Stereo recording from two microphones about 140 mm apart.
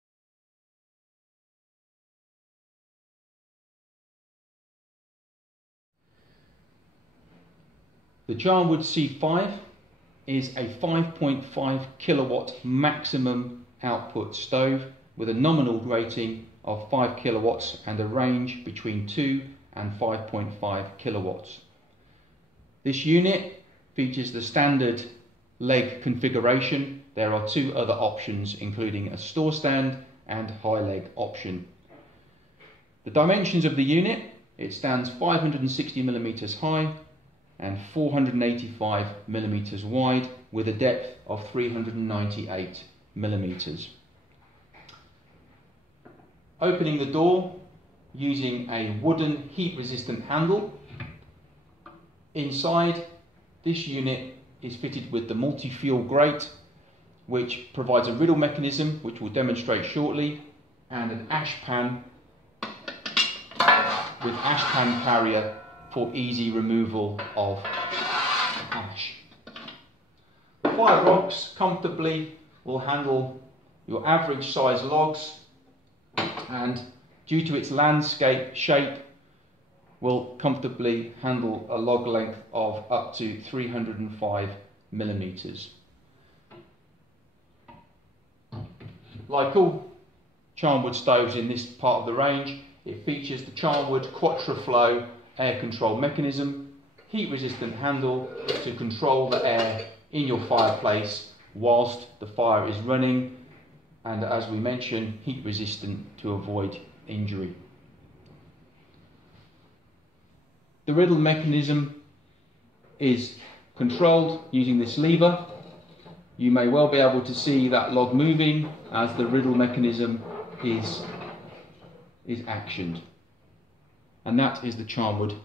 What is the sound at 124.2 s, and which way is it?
Speech, 60° left (ahead or behind).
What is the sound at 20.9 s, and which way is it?
Speech, 55° right (ahead or behind).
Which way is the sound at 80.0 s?
55° right (ahead or behind).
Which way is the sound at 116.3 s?
45° left (ahead or behind).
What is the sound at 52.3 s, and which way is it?
Speech, 50° right (ahead or behind).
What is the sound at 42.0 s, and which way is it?
A man's voice, 45° right (ahead or behind).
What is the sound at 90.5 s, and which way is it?
A man's voice, 55° right (ahead or behind).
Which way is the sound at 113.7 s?
50° left (ahead or behind).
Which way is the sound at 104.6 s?
40° right (ahead or behind).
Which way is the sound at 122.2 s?
50° left (ahead or behind).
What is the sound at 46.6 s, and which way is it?
Speech, 50° right (ahead or behind).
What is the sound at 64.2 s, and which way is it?
A man's voice, 55° right (ahead or behind).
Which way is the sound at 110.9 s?
55° left (ahead or behind).